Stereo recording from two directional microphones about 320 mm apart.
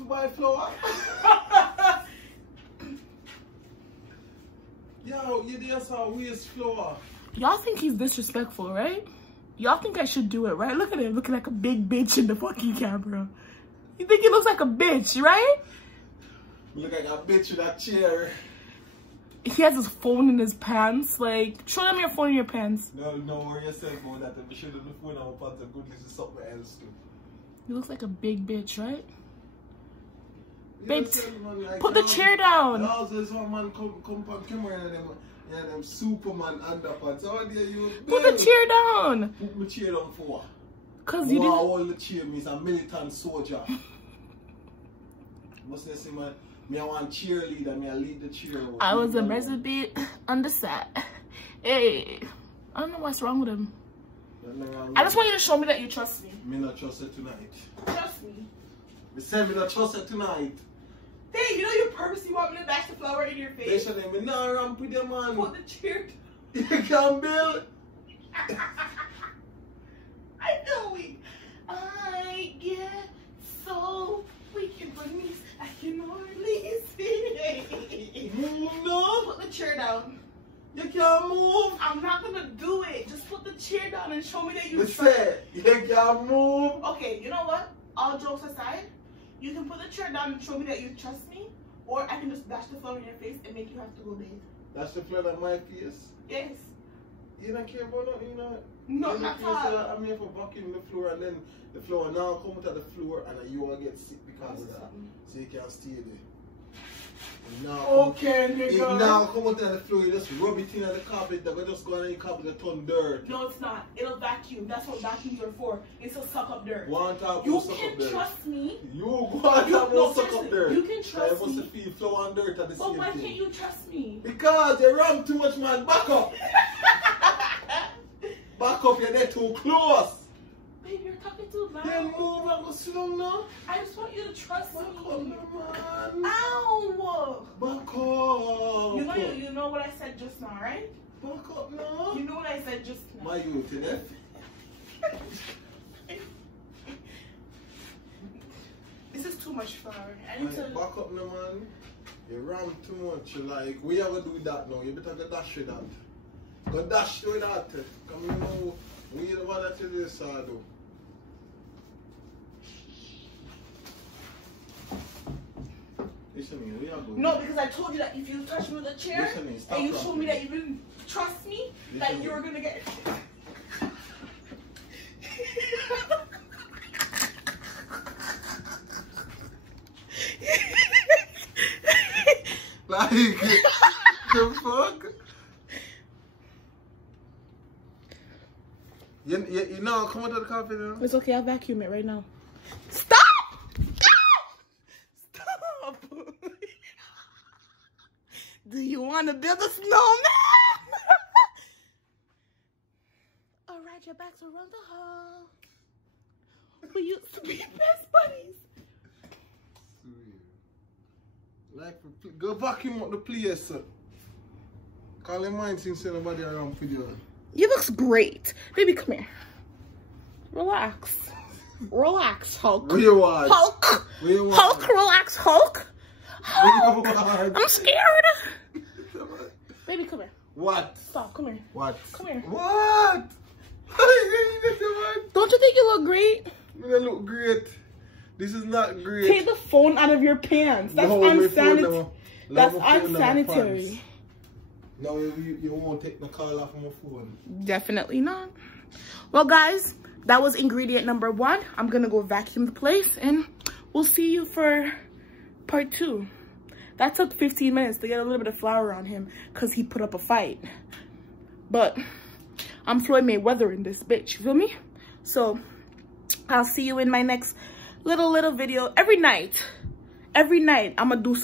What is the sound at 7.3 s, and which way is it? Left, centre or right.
A woman's voice, centre.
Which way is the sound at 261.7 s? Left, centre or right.
Centre.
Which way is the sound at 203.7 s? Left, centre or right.
Centre.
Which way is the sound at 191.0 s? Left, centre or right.
Centre.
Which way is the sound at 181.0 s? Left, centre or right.
Centre.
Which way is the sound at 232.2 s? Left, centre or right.
Centre.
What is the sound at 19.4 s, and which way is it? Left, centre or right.
A woman's voice, centre.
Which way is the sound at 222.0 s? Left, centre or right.
Centre.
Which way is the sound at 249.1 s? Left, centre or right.
Centre.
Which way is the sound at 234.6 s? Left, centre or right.
Centre.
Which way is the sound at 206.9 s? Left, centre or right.
Centre.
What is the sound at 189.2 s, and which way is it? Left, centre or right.
A man's voice, centre.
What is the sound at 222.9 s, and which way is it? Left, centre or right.
A woman's voice, centre.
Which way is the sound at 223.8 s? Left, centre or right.
Centre.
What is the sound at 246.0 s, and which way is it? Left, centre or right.
Speech, right.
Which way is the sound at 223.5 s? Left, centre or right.
Centre.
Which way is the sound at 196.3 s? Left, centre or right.
Centre.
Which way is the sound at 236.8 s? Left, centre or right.
Centre.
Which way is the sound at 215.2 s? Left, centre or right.
Centre.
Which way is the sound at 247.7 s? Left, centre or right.
Centre.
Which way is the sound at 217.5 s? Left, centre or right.
Centre.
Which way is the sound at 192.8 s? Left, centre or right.
Centre.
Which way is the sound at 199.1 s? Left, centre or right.
Centre.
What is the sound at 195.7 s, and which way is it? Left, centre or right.
Laughter, centre.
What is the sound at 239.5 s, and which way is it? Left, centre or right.
A woman's voice, left.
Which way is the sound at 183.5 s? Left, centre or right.
Centre.